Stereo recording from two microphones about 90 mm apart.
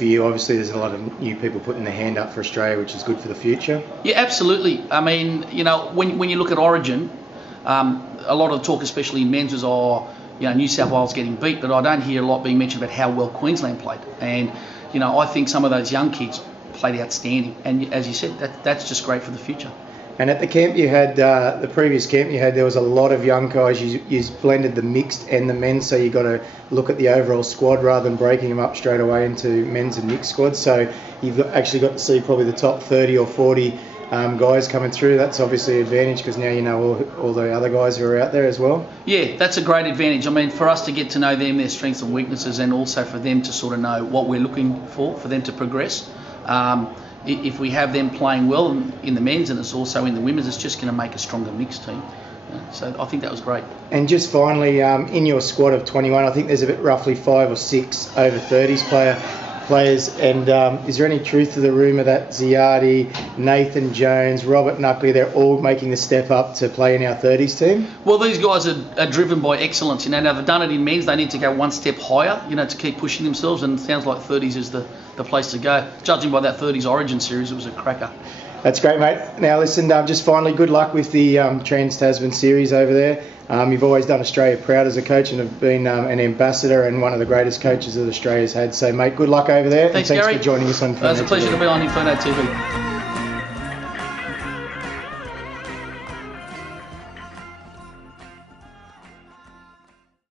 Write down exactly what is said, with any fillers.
For you, obviously, there's a lot of new people putting their hand up for Australia, which is good for the future. Yeah, absolutely. I mean, you know, when when you look at Origin, um, a lot of talk, especially in men's, is oh, you know, New South Wales getting beat, but I don't hear a lot being mentioned about how well Queensland played. And you know, I think some of those young kids played outstanding. And as you said, that that's just great for the future. And at the camp you had, uh, the previous camp you had, there was a lot of young guys. You, you blended the mixed and the men's, so you got to look at the overall squad rather than breaking them up straight away into men's and mixed squads. So you've actually got to see probably the top thirty or forty um, guys coming through. That's obviously an advantage because now you know all, all the other guys who are out there as well. Yeah, that's a great advantage. I mean, for us to get to know them, their strengths and weaknesses, and also for them to sort of know what we're looking for, for them to progress. Um, If we have them playing well in the men's and it's also in the women's, it's just going to make a stronger mixed team. So I think that was great. And just finally, um, in your squad of twenty-one, I think there's a bit roughly five or six over thirties player players. And um, is there any truth to the rumour that Ziadi, Nathan Jones, Robert Nuckley, they're all making the step up to play in our thirties team? Well, these guys are, are driven by excellence. You know, now they've done it in men's, they need to go one step higher, you know, to keep pushing themselves. And it sounds like thirties is the, the place to go. Judging by that thirties Origin series, it was a cracker. That's great, mate. Now, listen, um, just finally, good luck with the um, Trans-Tasman series over there. Um, you've always done Australia proud as a coach and have been um, an ambassador and one of the greatest coaches that Australia's had. So, mate, good luck over there. Thanks, and thanks Gary. for joining us on Inferno T V. It's a pleasure to be on Inferno T V.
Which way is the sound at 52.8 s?
Centre (ahead or behind).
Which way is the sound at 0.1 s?
10° right (ahead or behind).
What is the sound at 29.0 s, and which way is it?
Speech, 20° right (ahead or behind).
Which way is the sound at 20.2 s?
10° right (ahead or behind).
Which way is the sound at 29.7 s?
10° right (ahead or behind).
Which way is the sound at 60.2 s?
10° right (ahead or behind).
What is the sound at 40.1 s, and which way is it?
Speech, 5° right (ahead or behind).